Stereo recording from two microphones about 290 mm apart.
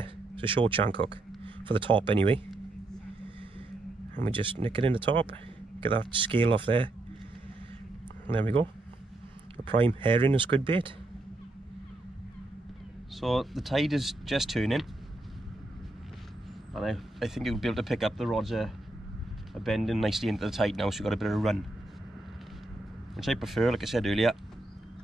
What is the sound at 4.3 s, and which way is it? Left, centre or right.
Speech, centre.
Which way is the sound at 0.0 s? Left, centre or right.
Centre.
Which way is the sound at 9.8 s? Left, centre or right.
Centre.